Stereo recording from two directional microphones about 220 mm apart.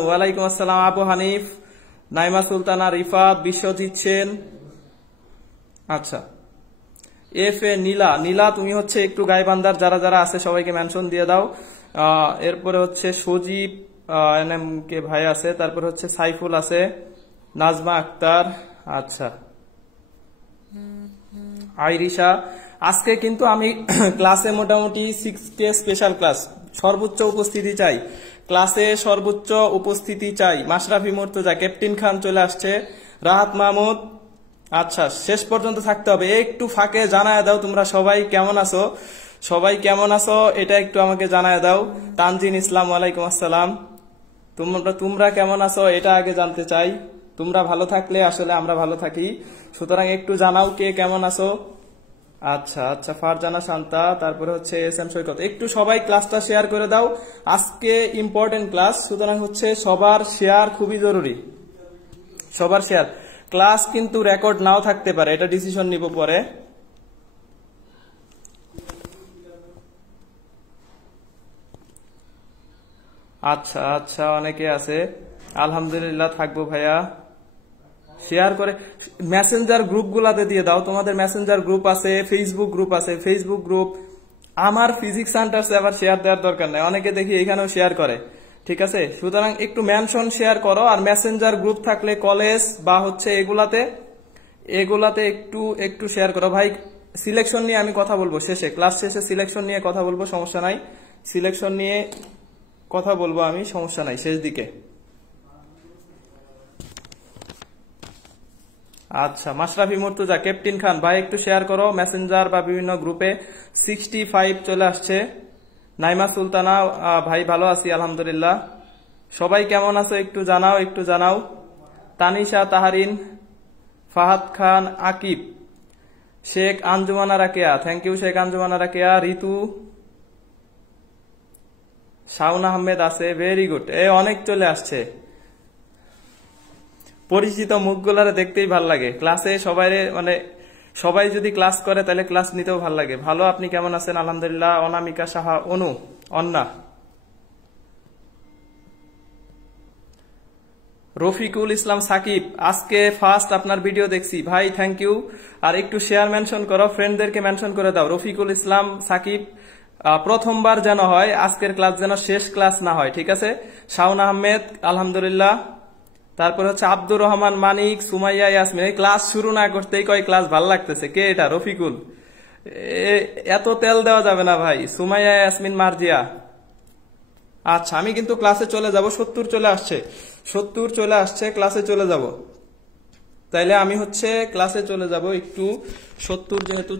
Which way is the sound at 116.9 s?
10° right (ahead or behind).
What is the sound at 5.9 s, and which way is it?
A man's voice, 10° right (ahead or behind).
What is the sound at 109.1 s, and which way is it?
A man's voice, 10° right (ahead or behind).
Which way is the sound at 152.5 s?
5° right (ahead or behind).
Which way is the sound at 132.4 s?
10° right (ahead or behind).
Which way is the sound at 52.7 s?
10° right (ahead or behind).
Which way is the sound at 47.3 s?
20° right (ahead or behind).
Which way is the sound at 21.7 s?
10° right (ahead or behind).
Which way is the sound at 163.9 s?
10° right (ahead or behind).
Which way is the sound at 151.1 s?
10° right (ahead or behind).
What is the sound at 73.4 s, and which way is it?
A man's voice, 10° right (ahead or behind).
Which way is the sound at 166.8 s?
10° right (ahead or behind).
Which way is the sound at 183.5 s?
Centre (ahead or behind).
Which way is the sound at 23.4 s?
15° right (ahead or behind).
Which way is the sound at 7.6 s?
10° right (ahead or behind).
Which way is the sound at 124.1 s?
10° right (ahead or behind).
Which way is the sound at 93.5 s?
10° right (ahead or behind).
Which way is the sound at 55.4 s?
10° right (ahead or behind).